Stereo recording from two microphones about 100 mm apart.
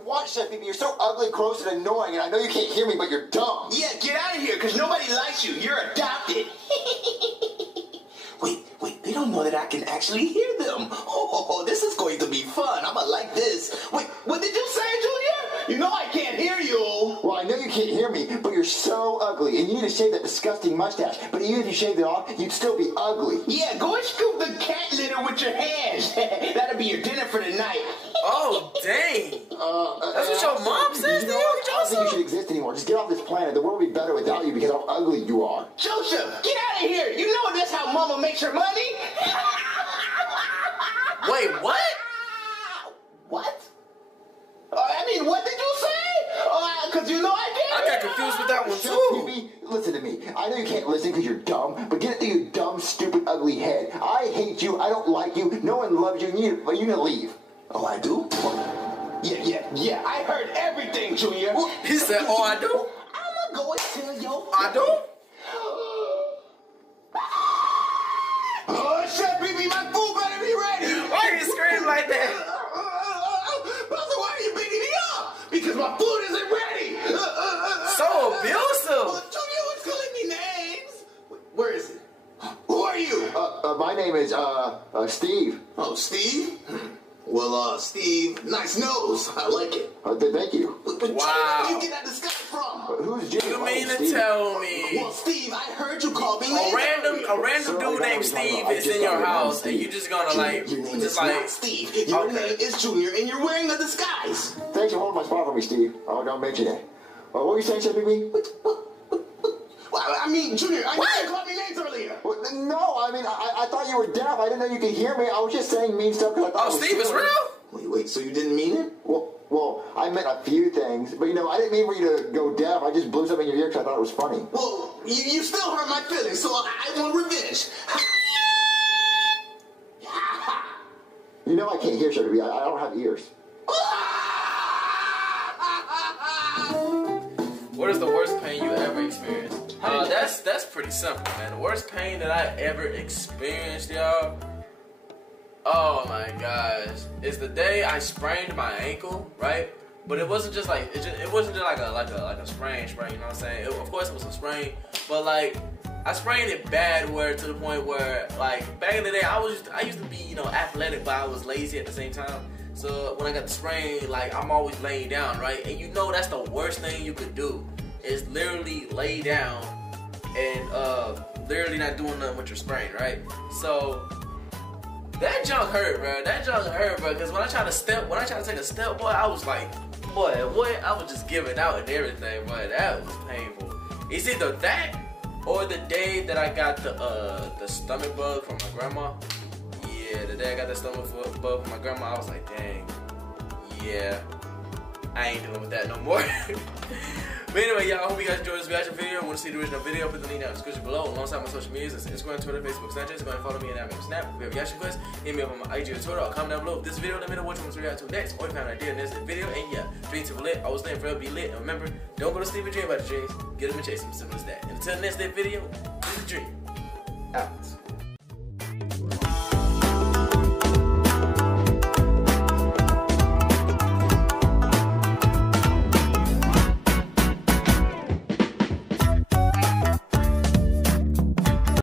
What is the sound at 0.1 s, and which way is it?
Speech, 5° right (ahead or behind).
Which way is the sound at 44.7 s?
5° right (ahead or behind).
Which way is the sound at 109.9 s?
5° right (ahead or behind).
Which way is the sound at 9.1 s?
5° right (ahead or behind).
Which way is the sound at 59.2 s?
5° right (ahead or behind).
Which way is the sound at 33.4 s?
15° right (ahead or behind).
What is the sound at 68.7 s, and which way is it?
Oink, centre (ahead or behind).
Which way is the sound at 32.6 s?
10° right (ahead or behind).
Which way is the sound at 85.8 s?
5° right (ahead or behind).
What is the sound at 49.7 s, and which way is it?
Speech, centre (ahead or behind).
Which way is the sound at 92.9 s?
20° right (ahead or behind).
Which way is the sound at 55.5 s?
20° right (ahead or behind).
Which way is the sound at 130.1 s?
5° right (ahead or behind).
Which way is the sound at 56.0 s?
10° right (ahead or behind).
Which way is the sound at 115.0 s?
15° right (ahead or behind).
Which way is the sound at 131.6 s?
Centre (ahead or behind).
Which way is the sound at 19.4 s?
5° right (ahead or behind).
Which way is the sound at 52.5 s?
15° right (ahead or behind).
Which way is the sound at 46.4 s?
5° right (ahead or behind).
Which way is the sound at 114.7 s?
Centre (ahead or behind).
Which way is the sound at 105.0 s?
10° right (ahead or behind).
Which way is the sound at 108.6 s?
5° right (ahead or behind).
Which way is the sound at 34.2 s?
5° right (ahead or behind).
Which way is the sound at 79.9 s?
Centre (ahead or behind).